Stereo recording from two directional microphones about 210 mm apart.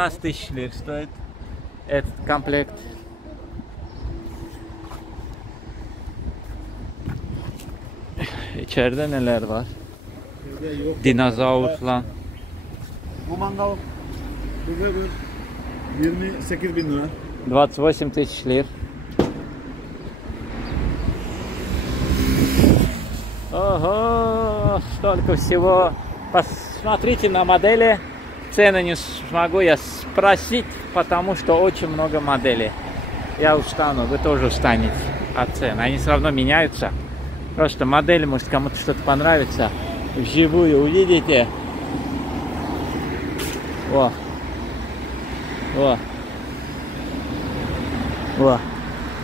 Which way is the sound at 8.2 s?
Centre (ahead or behind).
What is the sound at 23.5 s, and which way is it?
Vehicle, 20° left (ahead or behind).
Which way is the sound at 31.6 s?
25° left (ahead or behind).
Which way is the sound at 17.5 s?
10° left (ahead or behind).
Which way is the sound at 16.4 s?
40° right (ahead or behind).